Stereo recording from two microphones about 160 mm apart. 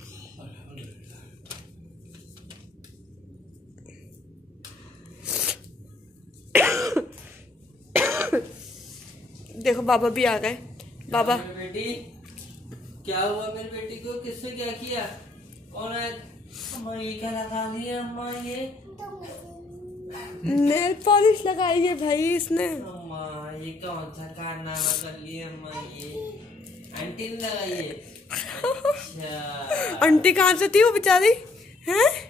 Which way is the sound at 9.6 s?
Centre (ahead or behind).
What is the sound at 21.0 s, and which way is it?
A woman's voice, 30° left (ahead or behind).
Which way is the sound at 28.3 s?
5° left (ahead or behind).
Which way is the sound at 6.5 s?
15° right (ahead or behind).